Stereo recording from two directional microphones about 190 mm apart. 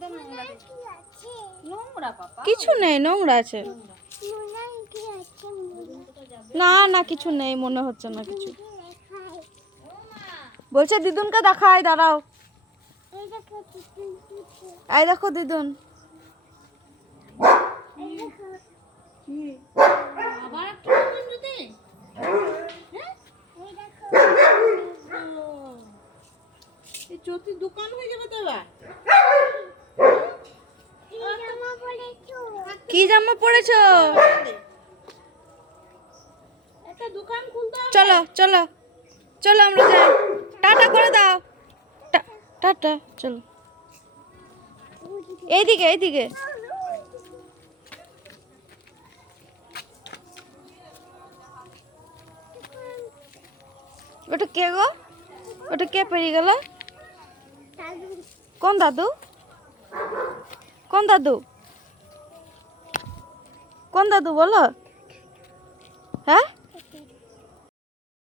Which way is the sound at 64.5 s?
20° right (ahead or behind).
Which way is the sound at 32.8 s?
50° right (ahead or behind).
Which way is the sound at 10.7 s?
15° right (ahead or behind).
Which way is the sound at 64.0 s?
15° right (ahead or behind).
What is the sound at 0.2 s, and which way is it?
Children playing, 5° left (ahead or behind).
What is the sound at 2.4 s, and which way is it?
Speech, 25° right (ahead or behind).